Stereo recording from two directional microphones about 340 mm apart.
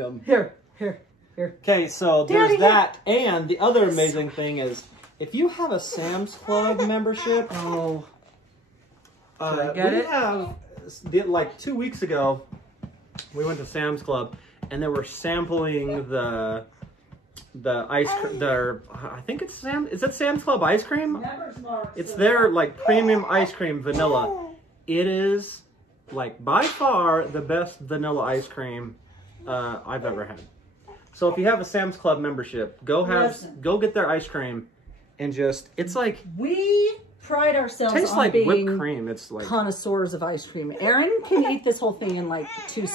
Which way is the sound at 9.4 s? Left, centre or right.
Centre.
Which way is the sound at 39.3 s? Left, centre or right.
Centre.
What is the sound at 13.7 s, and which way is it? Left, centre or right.
Speech, centre.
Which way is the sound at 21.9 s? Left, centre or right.
Centre.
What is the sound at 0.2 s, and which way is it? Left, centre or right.
Speech, centre.